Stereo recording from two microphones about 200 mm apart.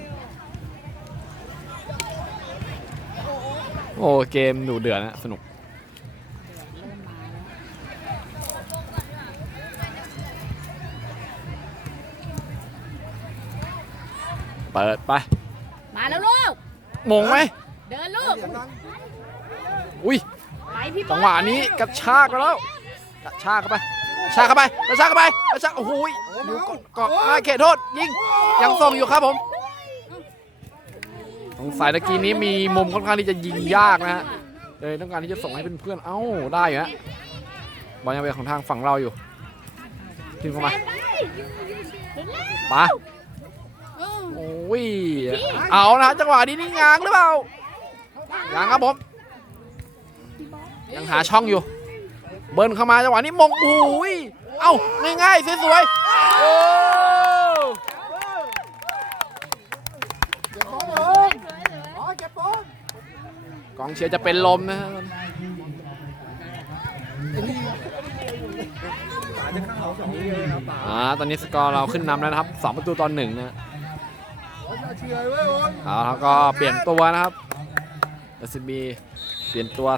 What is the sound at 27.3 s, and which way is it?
Speech, centre (ahead or behind).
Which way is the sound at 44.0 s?
25° left (ahead or behind).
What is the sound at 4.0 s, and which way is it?
Speech, centre (ahead or behind).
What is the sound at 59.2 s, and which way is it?
Run, 30° left (ahead or behind).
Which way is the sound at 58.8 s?
20° left (ahead or behind).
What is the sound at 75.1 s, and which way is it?
Speech, 60° right (ahead or behind).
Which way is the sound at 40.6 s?
40° right (ahead or behind).